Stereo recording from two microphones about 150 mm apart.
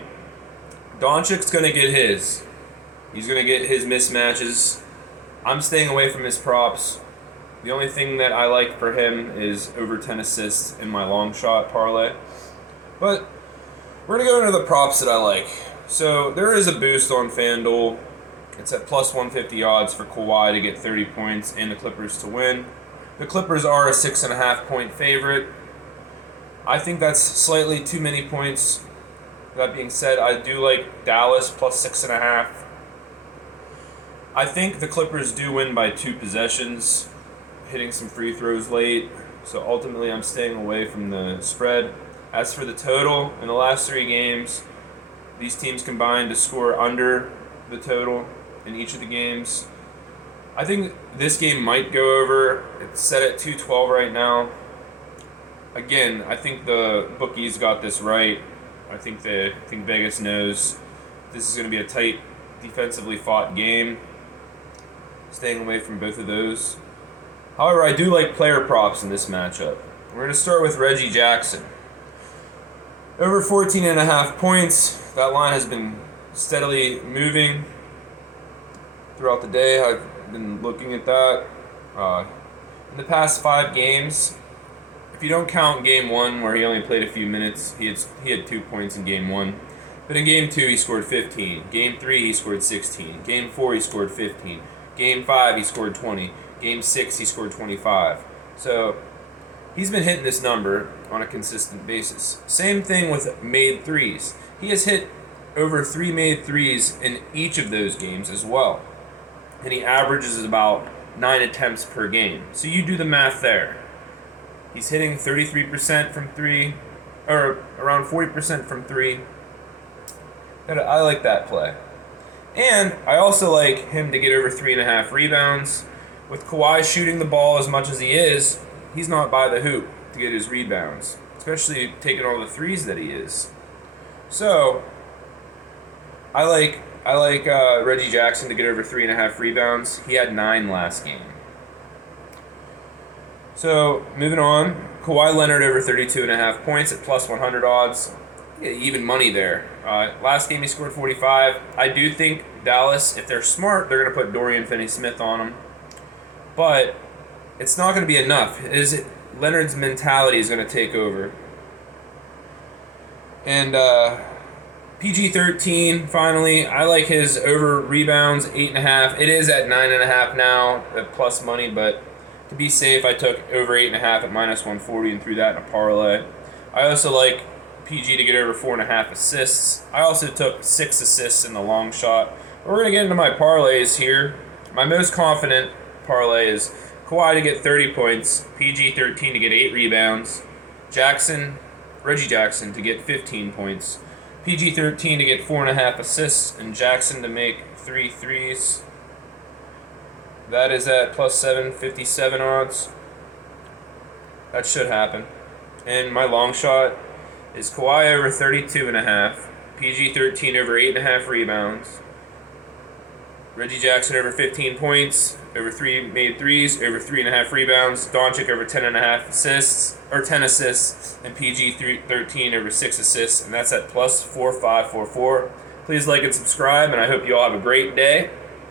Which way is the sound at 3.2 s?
20° left (ahead or behind).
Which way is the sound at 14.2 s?
20° left (ahead or behind).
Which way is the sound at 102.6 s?
20° left (ahead or behind).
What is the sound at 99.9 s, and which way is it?
Speech, 20° left (ahead or behind).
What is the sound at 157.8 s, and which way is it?
Speech, 20° left (ahead or behind).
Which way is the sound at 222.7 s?
50° right (ahead or behind).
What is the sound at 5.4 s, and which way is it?
A man's voice, 25° left (ahead or behind).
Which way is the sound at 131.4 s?
20° left (ahead or behind).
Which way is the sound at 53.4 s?
20° left (ahead or behind).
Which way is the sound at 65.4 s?
45° right (ahead or behind).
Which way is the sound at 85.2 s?
20° left (ahead or behind).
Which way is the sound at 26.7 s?
45° right (ahead or behind).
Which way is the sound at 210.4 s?
20° left (ahead or behind).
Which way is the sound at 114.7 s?
20° left (ahead or behind).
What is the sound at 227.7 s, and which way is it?
Speech, 55° right (ahead or behind).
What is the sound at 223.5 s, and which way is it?
Speech, 20° left (ahead or behind).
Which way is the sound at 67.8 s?
20° left (ahead or behind).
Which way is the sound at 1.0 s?
25° left (ahead or behind).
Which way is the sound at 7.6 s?
25° left (ahead or behind).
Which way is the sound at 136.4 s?
25° left (ahead or behind).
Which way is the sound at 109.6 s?
20° left (ahead or behind).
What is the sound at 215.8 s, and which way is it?
Speech, 55° right (ahead or behind).